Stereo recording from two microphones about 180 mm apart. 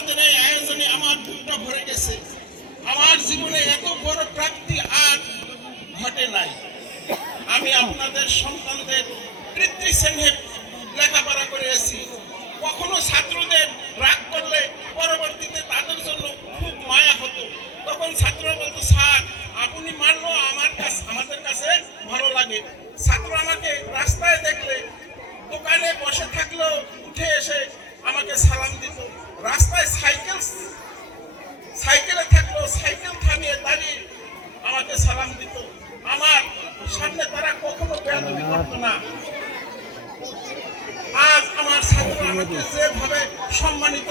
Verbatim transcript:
এই আয়োজনে আমার বুকটা ভরে গেছে। আমার জীবনে এত বড় প্রাপ্তি আর ঘটে নাই। আমি আপনাদের সন্তানদের পিতৃস্নেহে লেখাপড়া করেছি। কখনো ছাত্রদের রাগ করলে পরবর্তীতে তাদের জন্য খুব মায়া হতো। তখন ছাত্ররা বলতো, স্যার আপনি মানলো আমার কাছে আমাদের কাছে ভালো লাগে। ছাত্র আমাকে রাস্তায় দেখলে, দোকানে বসে থাকলেও উঠে এসে আমাকে সালাম দিত। রাস্তায় সাইকেল সাইকেলে থাকলেও সাইকেল থামিয়ে দাঁড়িয়ে আমাকে সালাম দিত। আমার সামনে তারা কখনো বেয়াদবি করতো না। আজ আমার ছাত্র আমাকে যেভাবে সম্মানিত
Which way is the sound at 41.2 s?
70° left (ahead or behind).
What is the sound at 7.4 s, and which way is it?
A man's voice, 75° left (ahead or behind).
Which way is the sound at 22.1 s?
75° left (ahead or behind).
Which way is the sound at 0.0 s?
35° left (ahead or behind).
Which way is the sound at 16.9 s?
80° left.